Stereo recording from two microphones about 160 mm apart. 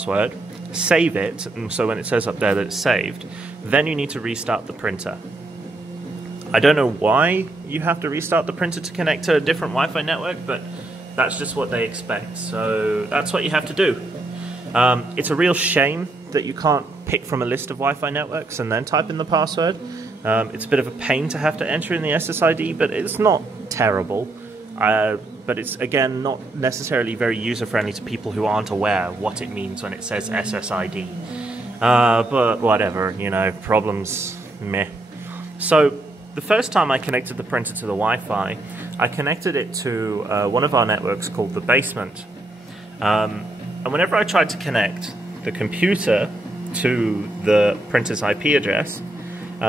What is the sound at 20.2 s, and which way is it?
A man's voice, 10° right (ahead or behind).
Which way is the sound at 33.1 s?
15° right (ahead or behind).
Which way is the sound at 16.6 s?
20° right (ahead or behind).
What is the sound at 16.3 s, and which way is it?
Speech, 20° right (ahead or behind).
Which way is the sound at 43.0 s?
Centre (ahead or behind).